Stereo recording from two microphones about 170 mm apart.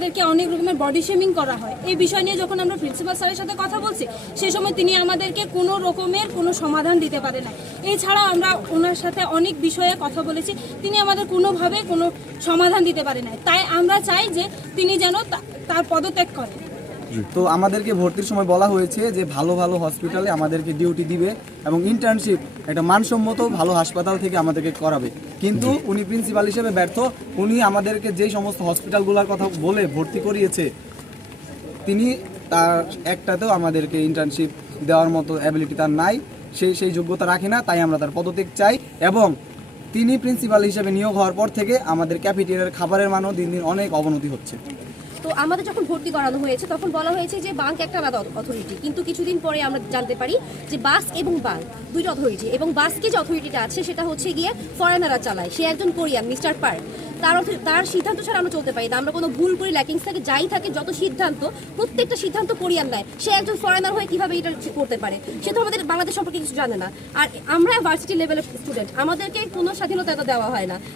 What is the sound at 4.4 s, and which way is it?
A woman's voice, 30° right (ahead or behind).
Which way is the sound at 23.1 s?
20° right (ahead or behind).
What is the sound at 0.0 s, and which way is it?
A woman's voice, 30° right (ahead or behind).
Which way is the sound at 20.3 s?
15° right (ahead or behind).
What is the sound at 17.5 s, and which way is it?
A woman's voice, 25° right (ahead or behind).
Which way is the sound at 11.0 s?
25° right (ahead or behind).